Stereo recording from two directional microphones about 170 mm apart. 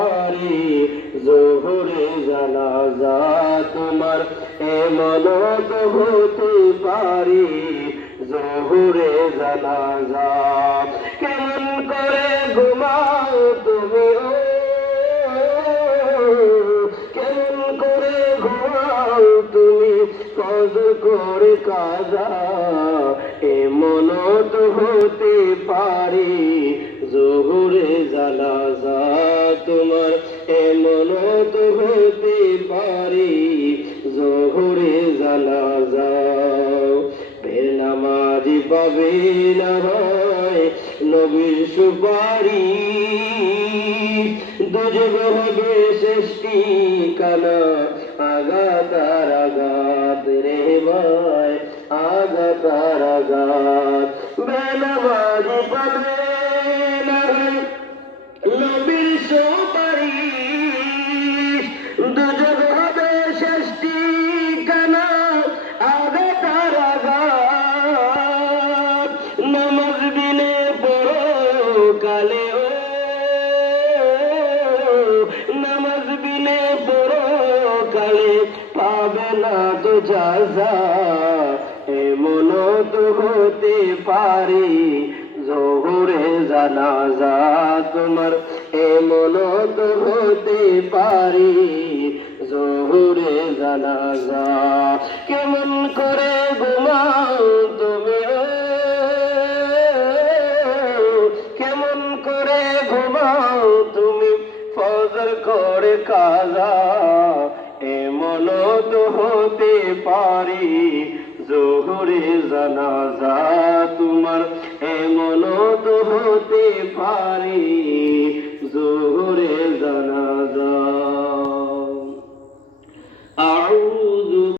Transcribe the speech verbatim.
জোহরে জানাজা তোমার এমন হতে পারে, জোহরে জানাজা কেমন করে ঘুমাও তুমি, কেমন করে ঘুমাও তুমি ফজর করে কাজা, এমন তো হতে পারে জোহরে জানাজা তোমার এমন তো হতে পারে, জোহরে জানাজা ফের নামাজি পাবে না হয় নবীর সুপারি, দুজগ হবে শেষটি কানা আঘাত আর আঘাত রে ভাই, আঘাত আর আঘাত বেনামাজি পাবে না হয় নবীর সুপারি, দুজগ হবে শেষটি কানা আঘাত আর আঘাত, নামাজ বিনে পরকালে ও নামাজ বিনে পরকালে পাবে না তো জাযা, এমন তো হতে পারে জোহরে জানাজা তোমার এমন তো হতে পারে, জোহরে জানাজা কেমন করে ঘুমাও তুমি, কেমন করে ঘুমাও তুমি ফজর করে কাজা, এমন তো হতে পারে জোহরে জানাজা তোমার এমন তো হতে পারে, জোহরে জানাজা। আউযু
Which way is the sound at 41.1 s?
50° left (ahead or behind).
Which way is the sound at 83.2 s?
15° right (ahead or behind).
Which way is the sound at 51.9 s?
25° left (ahead or behind).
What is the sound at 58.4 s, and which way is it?
Music, 45° right (ahead or behind).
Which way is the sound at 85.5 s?
10° right (ahead or behind).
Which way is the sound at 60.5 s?
90° right.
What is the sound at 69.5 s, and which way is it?
Music, 45° right (ahead or behind).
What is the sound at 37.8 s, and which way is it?
Mantra, 50° left (ahead or behind).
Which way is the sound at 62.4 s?
90° right.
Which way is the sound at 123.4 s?
40° left (ahead or behind).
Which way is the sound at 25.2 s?
15° left (ahead or behind).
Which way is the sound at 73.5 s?
40° right (ahead or behind).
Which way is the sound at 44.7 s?
45° left (ahead or behind).